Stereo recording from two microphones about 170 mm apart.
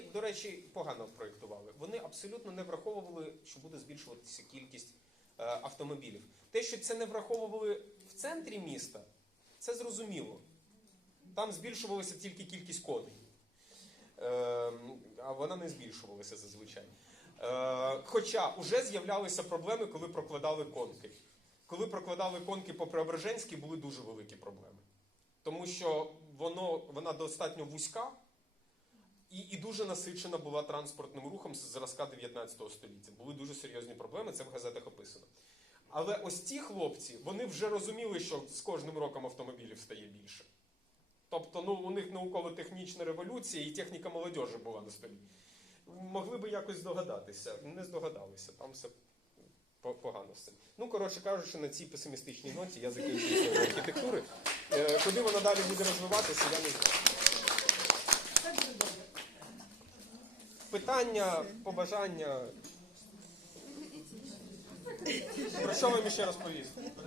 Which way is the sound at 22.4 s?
Centre (ahead or behind).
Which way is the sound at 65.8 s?
20° left (ahead or behind).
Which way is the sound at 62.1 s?
15° right (ahead or behind).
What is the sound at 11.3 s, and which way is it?
Speech, centre (ahead or behind).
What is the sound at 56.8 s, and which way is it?
Run, 60° right (ahead or behind).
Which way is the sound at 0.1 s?
Centre (ahead or behind).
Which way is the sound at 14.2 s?
5° right (ahead or behind).